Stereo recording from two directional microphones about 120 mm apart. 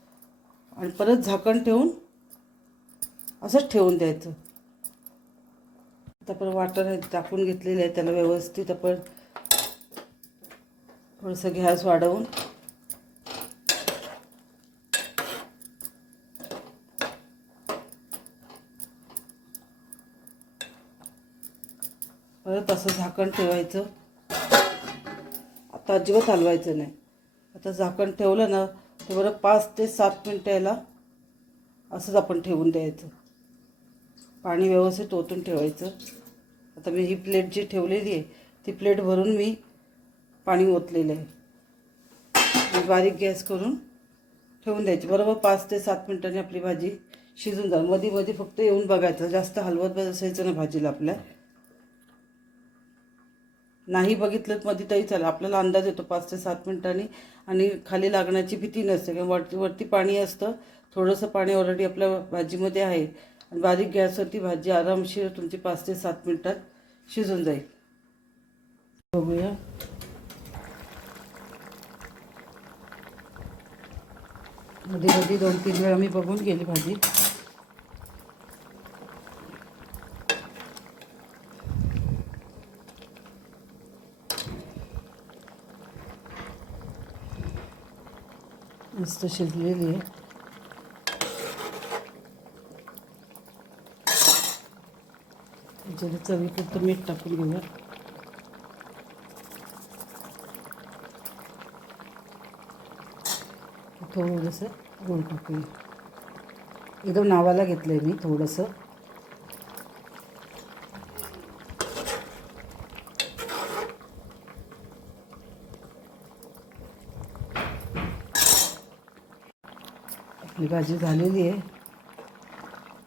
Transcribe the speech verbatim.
आणि परत झाकण ठेवून असंच ठेवून द्यायचं. आता आपण वाटण टाकून घेतलेलं आहे, त्याला व्यवस्थित आपण थोडंसं गॅस वाढवून परत असं झाकण ठेवायचं. आता अजिबात हलवायचं नाही. आता झाकण ठेवलं ना तर बरं पाच ते सात मिनटं याला असंच आपण ठेवून द्यायचं. पाणी व्यवस्थित ओतून ठेवायचं. आता मी ही प्लेट जी ठेवलेली आहे ती प्लेट भरून मी पाणी ओतलेलं आहे. बारीक गॅस करून ठेवून द्यायची. बरोबर पाच ते सात मिनटांनी आपली भाजी शिजून जाईल. मध्ये मध्ये फक्त येऊन बघायचं, जास्त हलवत बसायचं ना भाजीला. आपल्या नाही बघितलं मध्ये तरी चालेल, आपल्याला अंदाज येतो पाच ते सात मिनटांनी आणि खाली लागण्याची भीती नसते. कारण वरती वरती पाणी असतं, थोडंसं पाणी ऑलरेडी आपल्या भाजीमध्ये आहे आणि बारीक गॅसवरती भाजी आरामशीर तुमची पाच ते सात मिनटात शिजून जाईल. बघूया. मध्ये मध्ये दोन तीन वेळा मी बघून गेली भाजी. मस्त शिजलेली आहे. जरा चवीपुरतं मीठ टाकून घेऊया. थोडंसं गोड टाकूया. एकदम नावाला घेतलं आहे मी थोडंसं. आपली भाजी झालेली आहे.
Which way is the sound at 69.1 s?
Centre (ahead or behind).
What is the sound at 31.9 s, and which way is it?
Speech, 5° left (ahead or behind).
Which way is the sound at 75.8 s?
5° left (ahead or behind).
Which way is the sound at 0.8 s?
Centre (ahead or behind).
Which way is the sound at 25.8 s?
15° left (ahead or behind).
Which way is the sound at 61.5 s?
Centre (ahead or behind).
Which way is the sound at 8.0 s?
20° left (ahead or behind).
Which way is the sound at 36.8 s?
Centre (ahead or behind).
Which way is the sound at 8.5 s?
Centre (ahead or behind).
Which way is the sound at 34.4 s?
Centre (ahead or behind).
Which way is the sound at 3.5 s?
Centre (ahead or behind).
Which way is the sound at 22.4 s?
5° left (ahead or behind).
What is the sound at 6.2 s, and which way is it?
Speech, 5° left (ahead or behind).